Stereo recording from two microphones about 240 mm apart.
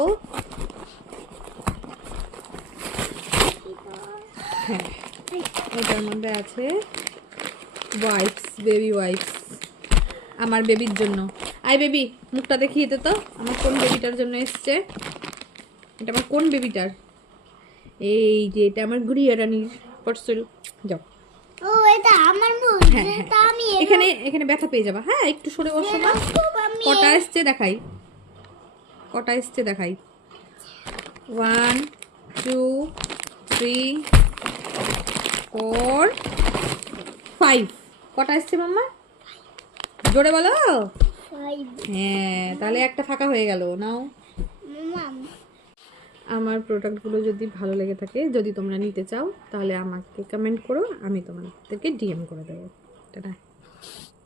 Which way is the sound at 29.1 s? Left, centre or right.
Right.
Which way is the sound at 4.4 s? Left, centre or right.
Right.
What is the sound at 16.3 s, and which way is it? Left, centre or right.
Speech, right.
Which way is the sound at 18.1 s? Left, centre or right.
Right.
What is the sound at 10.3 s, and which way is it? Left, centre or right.
Speech, right.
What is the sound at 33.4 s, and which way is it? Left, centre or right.
Speech, right.